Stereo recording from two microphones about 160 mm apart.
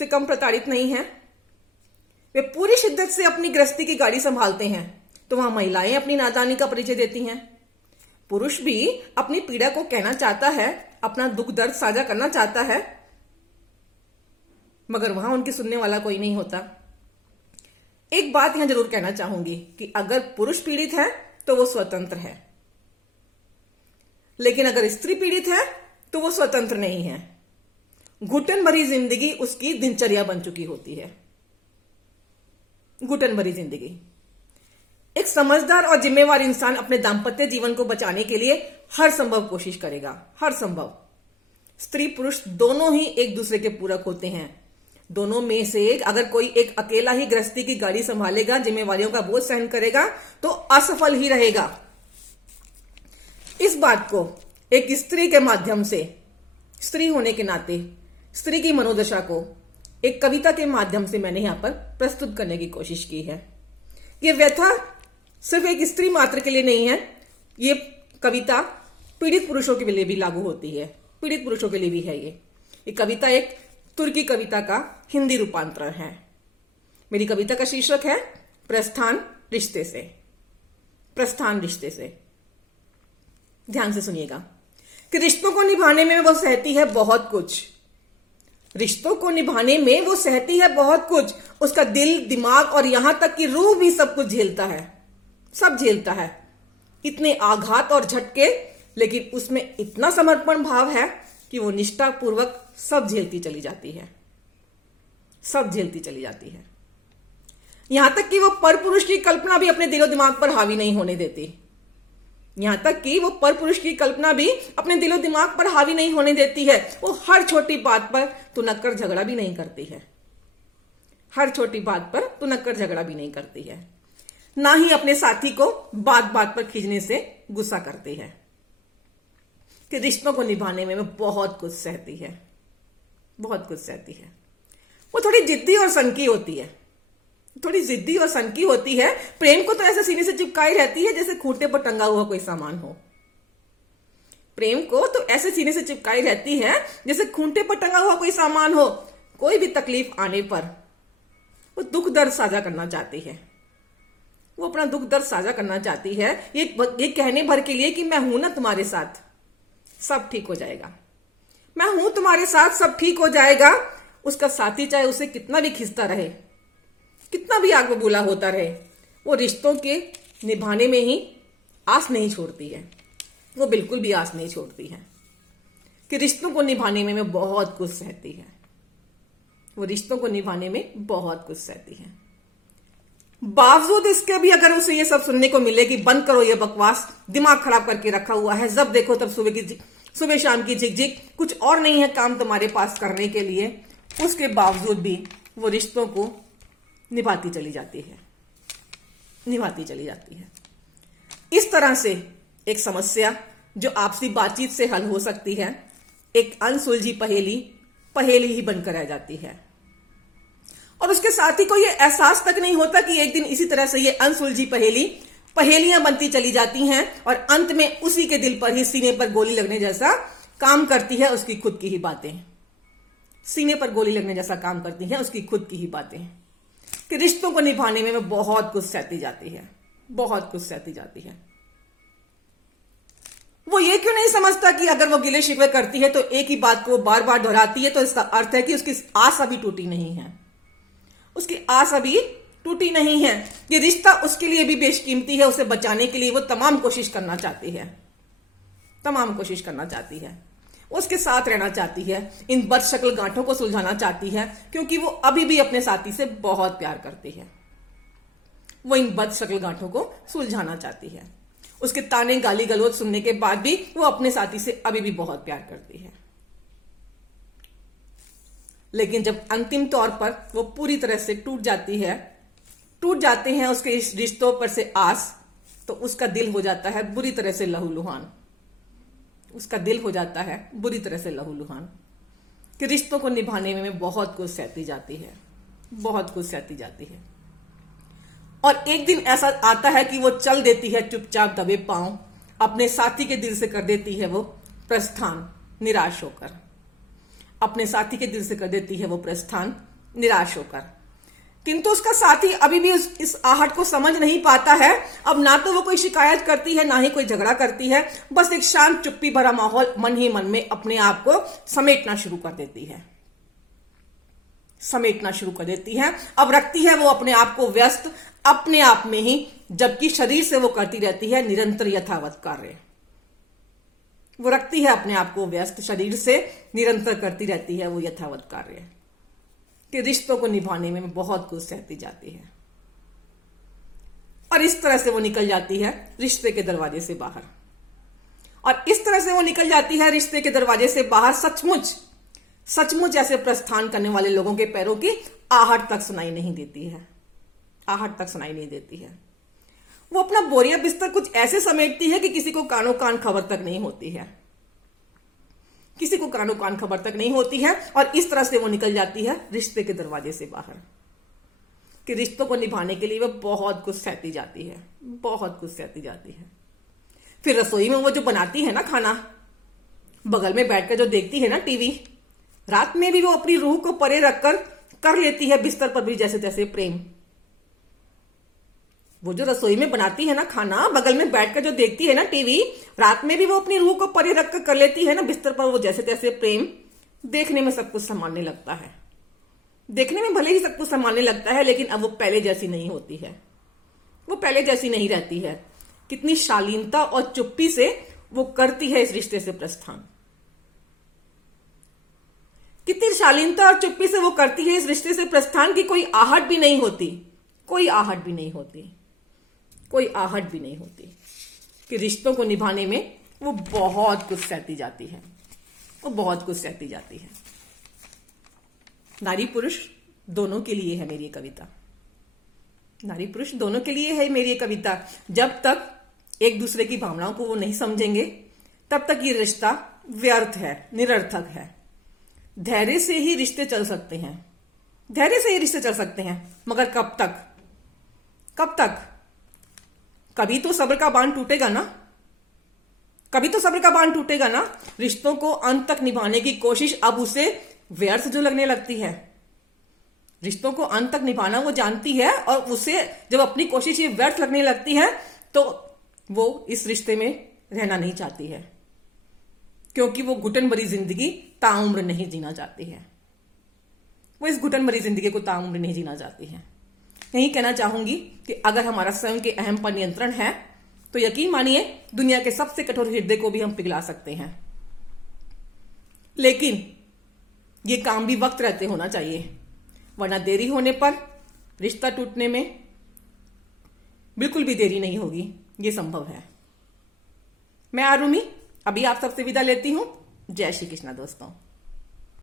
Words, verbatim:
से कम प्रताड़ित नहीं हैं। वे पूरी शिद्दत से अपनी गृहस्थी की गाड़ी संभालते हैं तो वहां महिलाएं अपनी नादानी का परिचय देती हैं। पुरुष भी अपनी पीड़ा को कहना चाहता है, अपना दुख दर्द साझा करना चाहता है, मगर वहां उनकी सुनने वाला कोई नहीं होता। एक बात यहां जरूर कहना चाहूंगी कि अगर पुरुष पीड़ित है तो वो स्वतंत्र है, लेकिन अगर स्त्री पीड़ित है तो वो स्वतंत्र नहीं है। घुटन भरी जिंदगी उसकी दिनचर्या बन चुकी होती है। घुटन भरी जिंदगी। एक समझदार और जिम्मेवार इंसान अपने दांपत्य जीवन को बचाने के लिए हर संभव कोशिश करेगा, हर संभव। स्त्री पुरुष दोनों ही एक दूसरे के पूरक होते हैं। दोनों में से अगर कोई एक अकेला ही गृहस्थी की गाड़ी संभालेगा, जिम्मेवारियों का बोझ सहन करेगा, तो असफल ही रहेगा। इस बात को एक स्त्री के माध्यम से, स्त्री होने के नाते स्त्री की मनोदशा को एक कविता के माध्यम से मैंने यहां पर प्रस्तुत करने की कोशिश की है। यह व्यथा सिर्फ एक स्त्री मात्र के लिए नहीं है, ये कविता पीड़ित पुरुषों के लिए भी लागू होती है, पीड़ित पुरुषों के लिए भी है। ये ये कविता एक तुर्की कविता का हिंदी रूपांतरण है। मेरी कविता का शीर्षक है प्रस्थान रिश्ते से। प्रस्थान रिश्ते से। ध्यान से सुनिएगा कि रिश्तों को निभाने में वो सहती है बहुत कुछ। रिश्तों को निभाने में वो सहती है बहुत कुछ। उसका दिल, दिमाग और यहां तक कि रूह भी सब कुछ झेलता है, सब झेलता है। इतने आघात और झटके, लेकिन उसमें इतना समर्पण भाव है कि वो निष्ठापूर्वक सब झेलती चली जाती है, सब झेलती चली जाती है। यहां तक कि वो परपुरुष की कल्पना भी अपने दिलो दिमाग पर हावी नहीं होने देती। यहां तक कि वो परपुरुष की कल्पना भी अपने दिलो दिमाग पर हावी नहीं होने देती है। वो हर छोटी बात पर तो नक्कर झगड़ा भी नहीं करती है, हर छोटी बात पर तो नक्कर झगड़ा भी नहीं करती है। ना ही अपने साथी को बात बात पर खींचने से गुस्सा करती है। कि रिश्तों को निभाने में वो बहुत कुछ सहती है, बहुत कुछ सहती है। वो थोड़ी जिद्दी और सनकी होती है, थोड़ी जिद्दी और सनकी होती है। प्रेम को तो ऐसे सीने से चिपकाई रहती है जैसे खूंटे पर टंगा हुआ कोई सामान हो। प्रेम को तो ऐसे सीने से चिपकाई रहती है जैसे खूंटे पर टंगा हुआ कोई सामान हो। कोई भी तकलीफ आने पर वो दुख दर्द साझा करना चाहती है, वो अपना दुख दर्द साझा करना चाहती है ये, ये कहने भर के लिए कि मैं हूं ना तुम्हारे साथ, सब ठीक हो जाएगा। मैं हूं तुम्हारे साथ, सब ठीक हो जाएगा। उसका साथी चाहे उसे कितना भी खिंचता रहे, कितना भी आग बबूला होता रहे, वो रिश्तों के निभाने में ही आस नहीं छोड़ती है। वो बिल्कुल भी आस नहीं छोड़ती है कि रिश्तों को निभाने में मैं बहुत कुछ सहती है। वो रिश्तों को निभाने में बहुत कुछ सहती है। बावजूद इसके भी अगर उसे ये सब सुनने को मिले कि बंद करो ये बकवास, दिमाग खराब करके रखा हुआ है, जब देखो तब सुबह की सुबह शाम की झिकझिक, कुछ और नहीं है काम तुम्हारे पास करने के लिए, उसके बावजूद भी वो रिश्तों को निभाती चली जाती है, निभाती चली जाती है। इस तरह से एक समस्या जो आपसी बातचीत से हल हो सकती है, एक अनसुलझी पहेली पहेली ही बनकर रह जाती है। और उसके साथी को यह एहसास तक नहीं होता कि एक दिन इसी तरह से ये अनसुलझी पहेली पहेलियां बनती चली जाती हैं और अंत में उसी के दिल पर ही सीने पर गोली लगने जैसा काम करती है उसकी खुद की ही बातें। सीने पर गोली लगने जैसा काम करती है उसकी खुद की ही बातें कि रिश्तों को निभाने में बहुत कुछ सहती जाती है, बहुत कुछ सहती जाती है। वो ये क्यों नहीं समझता कि अगर वो गिले शिकवे करती है तो एक ही बात को वो बार बार दोहराती है तो इसका अर्थ है कि उसकी आस अभी टूटी नहीं है, उसकी आस अभी टूटी नहीं है। ये रिश्ता उसके लिए भी बेशकीमती है, उसे बचाने के लिए वो तमाम कोशिश करना चाहती है। तमाम कोशिश करना चाहती है, उसके साथ रहना चाहती है, इन बदशक्ल गांठों को सुलझाना चाहती है, क्योंकि वो अभी भी अपने साथी से बहुत प्यार करती है। वो इन बदशक्ल गांठों को सुलझाना चाहती है। उसके ताने गाली गलौज सुनने के बाद भी वो अपने साथी से अभी भी बहुत प्यार करती है। लेकिन जब अंतिम तौर पर वो पूरी तरह से टूट जाती है, टूट जाते हैं उसके इस रिश्तों पर से आस, तो उसका दिल हो जाता है बुरी तरह से लहूलुहान। उसका दिल हो जाता है बुरी तरह से लहूलुहान कि रिश्तों को निभाने में बहुत कुछ सहती जाती है, बहुत कुछ सहती जाती है। और एक दिन ऐसा आता है कि वो चल देती है चुपचाप दबे पांव, अपने साथी के दिल से कर देती है वो प्रस्थान निराश होकर। अपने साथी के दिल से कर देती है वो प्रस्थान निराश होकर। किंतु उसका साथी अभी भी उस, इस आहट को समझ नहीं पाता है। अब ना तो वो कोई शिकायत करती है, ना ही कोई झगड़ा करती है, बस एक शांत चुप्पी भरा माहौल मन ही मन में अपने आप को समेटना शुरू कर देती है, समेटना शुरू कर देती है। अब रखती है वो अपने आप को व्यस्त अपने आप में ही, जबकि शरीर से वो करती रहती है निरंतर यथावत कार्य। वो रखती है अपने आप को व्यस्त, शरीर से निरंतर करती रहती है वो यथावत कार्य, कि रिश्तों को निभाने में बहुत कुछ सहती जाती है। और इस तरह से वो निकल जाती है रिश्ते के दरवाजे से बाहर। और इस तरह से वो निकल जाती है रिश्ते के दरवाजे से बाहर। सचमुच सचमुच ऐसे प्रस्थान करने वाले लोगों के पैरों की आहट तक सुनाई नहीं देती है, आहट तक सुनाई नहीं देती है। वो अपना बोरिया बिस्तर कुछ ऐसे समेटती है कि किसी को कानो कान खबर तक नहीं होती है, किसी को कानो कान खबर तक नहीं होती है। और इस तरह से वो निकल जाती है रिश्ते के दरवाजे से बाहर, कि रिश्तों को निभाने के लिए वो बहुत कुछ सहती जाती है, बहुत कुछ सहती जाती है। फिर रसोई में वो जो बनाती है ना खाना, बगल में बैठकर जो देखती है ना टीवी, रात में भी वो अपनी रूह को परे रखकर कर लेती है बिस्तर पर भी जैसे तैसे प्रेम। वो जो रसोई में बनाती है ना खाना, बगल में बैठकर जो देखती है ना टीवी, रात में भी वो अपनी रूह को परे रखकर कर लेती है ना बिस्तर पर वो जैसे तैसे प्रेम। देखने में सब कुछ संभालने लगता है, देखने में भले ही सब कुछ संभालने लगता है, लेकिन अब वो पहले जैसी नहीं होती है, वो पहले जैसी नहीं रहती है। कितनी शालीनता और चुप्पी से वो करती है इस रिश्ते से प्रस्थान, कितनी शालीनता और चुप्पी से वो करती है इस रिश्ते से प्रस्थान की कोई आहट भी नहीं होती, कोई आहट भी नहीं होती, कोई आहट भी नहीं होती कि रिश्तों को निभाने में वो बहुत कुछ सहती जाती है, वो बहुत कुछ सहती जाती है। नारी पुरुष दोनों के लिए है मेरी ये कविता, नारी पुरुष दोनों के लिए है मेरी ये कविता। जब तक एक दूसरे की भावनाओं को वो नहीं समझेंगे, तब तक ये रिश्ता व्यर्थ है, निरर्थक है। धैर्य से ही रिश्ते चल सकते हैं, धैर्य से ही रिश्ते चल सकते हैं, मगर कब तक, कब तक? कभी तो सब्र का बांध टूटेगा ना, कभी तो सब्र का बांध टूटेगा ना। रिश्तों को अंत तक निभाने की कोशिश अब उसे व्यर्थ जो लगने लगती है, रिश्तों को अंत तक निभाना वो जानती है, और उसे जब अपनी कोशिश ये व्यर्थ लगने लगती है, तो वो इस रिश्ते में रहना नहीं चाहती है, क्योंकि वो घुटन भरी जिंदगी ताउम्र नहीं जीना चाहती है। वो इस घुटन भरी जिंदगी को ताउम्र नहीं जीना चाहती है। यही कहना चाहूंगी कि अगर हमारा स्वयं के अहम पर नियंत्रण है, तो यकीन मानिए दुनिया के सबसे कठोर हृदय को भी हम पिघला सकते हैं। लेकिन ये काम भी वक्त रहते होना चाहिए, वरना देरी होने पर रिश्ता टूटने में बिल्कुल भी देरी नहीं होगी, ये संभव है। मैं आरुमि अभी आप सबसे विदा लेती हूं। जय श्री कृष्णा दोस्तों।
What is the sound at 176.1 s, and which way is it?
A woman's voice, 15° right (ahead or behind).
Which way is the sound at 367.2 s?
15° right (ahead or behind).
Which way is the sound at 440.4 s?
15° right (ahead or behind).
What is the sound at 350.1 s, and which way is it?
A woman's voice, 20° right (ahead or behind).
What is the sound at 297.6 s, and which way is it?
Speech, 20° right (ahead or behind).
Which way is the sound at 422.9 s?
15° right (ahead or behind).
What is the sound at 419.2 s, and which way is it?
A woman's voice, 15° right (ahead or behind).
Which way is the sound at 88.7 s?
20° right (ahead or behind).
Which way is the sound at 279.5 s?
15° right (ahead or behind).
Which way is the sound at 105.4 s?
15° right (ahead or behind).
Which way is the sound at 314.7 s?
20° right (ahead or behind).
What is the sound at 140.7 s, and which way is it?
Speech, 15° right (ahead or behind).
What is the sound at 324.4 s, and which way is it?
A woman's voice, 20° right (ahead or behind).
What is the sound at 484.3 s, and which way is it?
Speech, 20° right (ahead or behind).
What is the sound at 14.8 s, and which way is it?
Speech, 20° right (ahead or behind).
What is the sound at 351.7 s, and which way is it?
Speech, 15° right (ahead or behind).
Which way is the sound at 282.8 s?
15° right (ahead or behind).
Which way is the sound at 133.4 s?
15° right (ahead or behind).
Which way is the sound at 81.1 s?
15° right (ahead or behind).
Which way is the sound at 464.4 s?
15° right (ahead or behind).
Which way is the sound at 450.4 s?
15° right (ahead or behind).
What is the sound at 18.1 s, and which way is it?
A woman's voice, 15° right (ahead or behind).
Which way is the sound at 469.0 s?
15° right (ahead or behind).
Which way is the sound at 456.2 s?
15° right (ahead or behind).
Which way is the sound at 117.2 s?
15° right (ahead or behind).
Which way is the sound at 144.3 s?
15° right (ahead or behind).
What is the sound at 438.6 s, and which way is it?
A woman's voice, 15° right (ahead or behind).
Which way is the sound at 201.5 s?
15° right (ahead or behind).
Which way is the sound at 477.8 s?
15° right (ahead or behind).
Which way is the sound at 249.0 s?
20° right (ahead or behind).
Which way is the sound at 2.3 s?
20° right (ahead or behind).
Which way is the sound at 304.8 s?
20° right (ahead or behind).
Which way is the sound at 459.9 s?
15° right (ahead or behind).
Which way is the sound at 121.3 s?
15° right (ahead or behind).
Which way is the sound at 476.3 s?
15° right (ahead or behind).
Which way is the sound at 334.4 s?
15° right (ahead or behind).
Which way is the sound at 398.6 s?
10° right (ahead or behind).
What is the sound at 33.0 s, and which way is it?
A woman's voice, 15° right (ahead or behind).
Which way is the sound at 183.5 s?
15° right (ahead or behind).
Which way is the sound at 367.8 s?
20° right (ahead or behind).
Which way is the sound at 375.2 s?
15° right (ahead or behind).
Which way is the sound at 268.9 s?
20° right (ahead or behind).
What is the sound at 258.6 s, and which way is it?
A woman's voice, 20° right (ahead or behind).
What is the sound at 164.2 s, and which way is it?
A woman's voice, 15° right (ahead or behind).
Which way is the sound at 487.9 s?
15° right (ahead or behind).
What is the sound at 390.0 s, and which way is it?
A woman's voice, 15° right (ahead or behind).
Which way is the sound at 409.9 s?
15° right (ahead or behind).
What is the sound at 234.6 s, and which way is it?
A woman's voice, 20° right (ahead or behind).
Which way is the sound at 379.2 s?
15° right (ahead or behind).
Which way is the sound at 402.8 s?
15° right (ahead or behind).